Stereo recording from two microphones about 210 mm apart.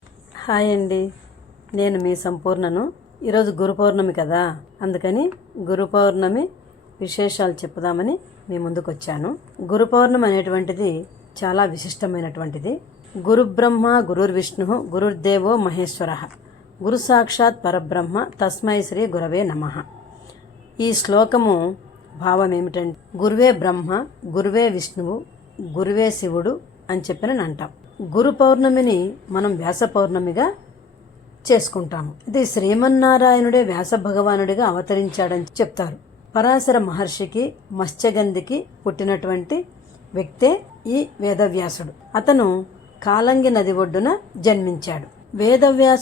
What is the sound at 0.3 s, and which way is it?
A woman's voice, 20° left (ahead or behind).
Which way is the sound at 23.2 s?
15° left (ahead or behind).